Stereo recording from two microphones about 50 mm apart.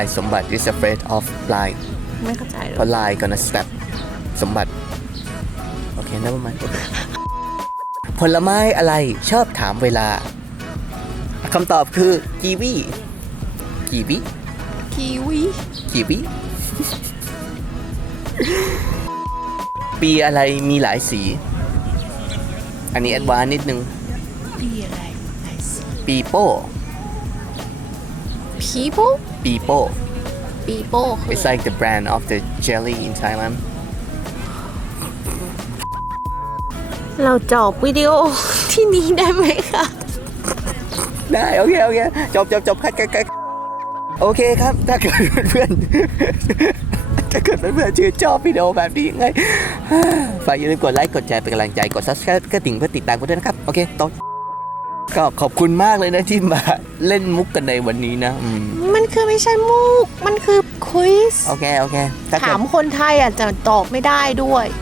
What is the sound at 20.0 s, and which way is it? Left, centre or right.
Speech, right.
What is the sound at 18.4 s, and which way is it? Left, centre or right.
Music, right.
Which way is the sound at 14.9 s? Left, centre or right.
Centre.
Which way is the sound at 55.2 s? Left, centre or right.
Right.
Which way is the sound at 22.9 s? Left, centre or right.
Right.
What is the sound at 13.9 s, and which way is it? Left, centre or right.
Speech, right.